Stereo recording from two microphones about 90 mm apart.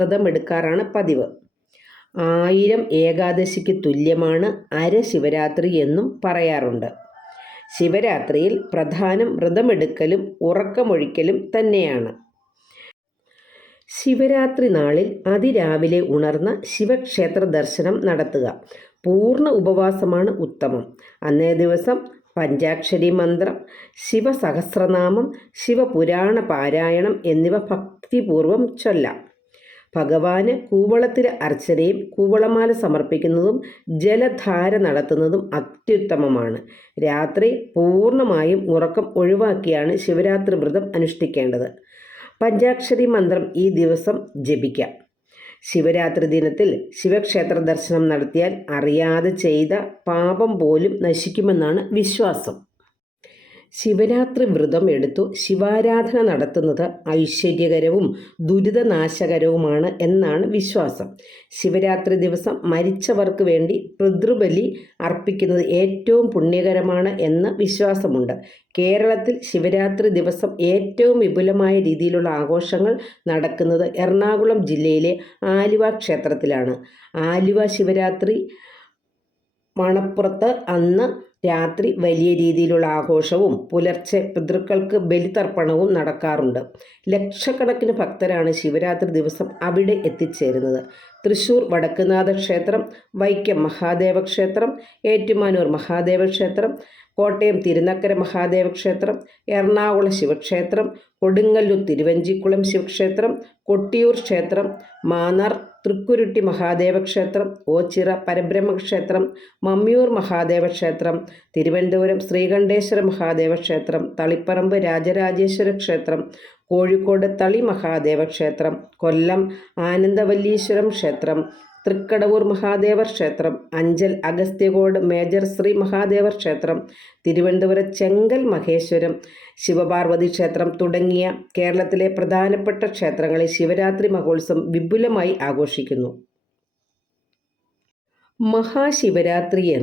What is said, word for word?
വ്രതമെടുക്കാറാണ് പതിവ്. ആയിരം ഏകാദശിക്ക് തുല്യമാണ് അര ശിവരാത്രി എന്നും പറയാറുണ്ട്. ശിവരാത്രിയിൽ പ്രധാനം വ്രതമെടുക്കലും ഉറക്കമൊഴിക്കലും തന്നെയാണ്. ശിവരാത്രി നാളിൽ അതിരാവിലെ ഉണർന്ന് ശിവക്ഷേത്ര ദർശനം നടത്തുക. പൂർണ്ണ ഉപവാസമാണ് ഉത്തമം. അന്നേ ദിവസം പഞ്ചാക്ഷരി മന്ത്രം, ശിവസഹസ്രനാമം, ശിവപുരാണ പാരായണം എന്നിവ ഭക്തിപൂർവം ചൊല്ലാം. ഭഗവാന് കൂവളത്തിലെ അർച്ചനയും കൂവളമാല സമർപ്പിക്കുന്നതും ജലധാര നടത്തുന്നതും അത്യുത്തമമാണ്. രാത്രി പൂർണ്ണമായും ഉറക്കം ഒഴിവാക്കിയാണ് ശിവരാത്രി വ്രതം അനുഷ്ഠിക്കേണ്ടത്. പഞ്ചാക്ഷരി മന്ത്രം ഈ ദിവസം ജപിക്കാം. ശിവരാത്രി ദിനത്തിൽ ശിവക്ഷേത്ര ദർശനം നടത്തിയാൽ അറിയാതെ ചെയ്ത പാപം പോലും നശിക്കുമെന്നാണ് വിശ്വാസം. ശിവരാത്രി വ്രതം എടുത്തു ശിവാരാധന നടത്തുന്നത് ഐശ്വര്യകരവും ദുരിതനാശകരവുമാണ് എന്നാണ് വിശ്വാസം. ശിവരാത്രി ദിവസം മരിച്ചവർക്ക് വേണ്ടി പിതൃബലി അർപ്പിക്കുന്നത് ഏറ്റവും പുണ്യകരമാണ് എന്ന് വിശ്വാസമുണ്ട്. കേരളത്തിൽ ശിവരാത്രി ദിവസം ഏറ്റവും വിപുലമായ രീതിയിലുള്ള ആഘോഷങ്ങൾ നടക്കുന്നത് എറണാകുളം ജില്ലയിലെ ആലുവ ക്ഷേത്രത്തിലാണ്. ആലുവ ശിവരാത്രി മണപ്പുറത്ത് അന്ന് രാത്രി വലിയ രീതിയിലുള്ള ആഘോഷവും പുലർച്ചെ പിതൃക്കൾക്ക് ബലിതർപ്പണവും നടക്കാറുണ്ട്. ലക്ഷക്കണക്കിന് ഭക്തരാണ് ശിവരാത്രി ദിവസം അവിടെ എത്തിച്ചേരുന്നത്. തൃശ്ശൂർ വടക്കുനാഥ ക്ഷേത്രം, വൈക്കം മഹാദേവ ക്ഷേത്രം, ഏറ്റുമാനൂർ മഹാദേവ ക്ഷേത്രം, കോട്ടയം തിരുനക്കര മഹാദേവ ക്ഷേത്രം, എറണാകുളം ശിവക്ഷേത്രം, കൊടുങ്ങല്ലൂർ തിരുവഞ്ചിക്കുളം ശിവക്ഷേത്രം, കൊട്ടിയൂർ ക്ഷേത്രം, മാന്നാർ തൃക്കുരുട്ടി മഹാദേവ ക്ഷേത്രം, ഓച്ചിറ പരബ്രഹ്മ ക്ഷേത്രം, മമ്മിയൂർ മഹാദേവ ക്ഷേത്രം, തിരുവനന്തപുരം ശ്രീകണ്ഠേശ്വര മഹാദേവ ക്ഷേത്രം, തളിപ്പറമ്പ് രാജരാജേശ്വര ക്ഷേത്രം, കോഴിക്കോട് തളി മഹാദേവ ക്ഷേത്രം, കൊല്ലം ആനന്ദവല്ലീശ്വരം ക്ഷേത്രം, തൃക്കടവൂർ മഹാദേവർ ക്ഷേത്രം, അഞ്ചൽ അഗസ്ത്യകോട് മേജർ ശ്രീ മഹാദേവർ ക്ഷേത്രം, തിരുവനന്തപുരം ചെങ്കൽ മഹേശ്വരം ശിവപാർവതി ക്ഷേത്രം തുടങ്ങിയ കേരളത്തിലെ പ്രധാനപ്പെട്ട ക്ഷേത്രങ്ങളിൽ ശിവരാത്രി മഹോത്സവം വിപുലമായി ആഘോഷിക്കുന്നു. മഹാശിവരാത്രി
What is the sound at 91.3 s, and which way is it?
Speech, 5° left (ahead or behind).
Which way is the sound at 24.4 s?
15° left (ahead or behind).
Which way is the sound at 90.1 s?
50° left (ahead or behind).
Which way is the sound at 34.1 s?
10° left (ahead or behind).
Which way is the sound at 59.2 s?
45° left (ahead or behind).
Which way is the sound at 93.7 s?
5° left (ahead or behind).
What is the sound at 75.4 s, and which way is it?
Speech, 5° left (ahead or behind).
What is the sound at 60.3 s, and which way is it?
Speech, 5° right (ahead or behind).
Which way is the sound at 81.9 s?
50° left (ahead or behind).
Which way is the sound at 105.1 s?
5° left (ahead or behind).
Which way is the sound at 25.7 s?
20° left (ahead or behind).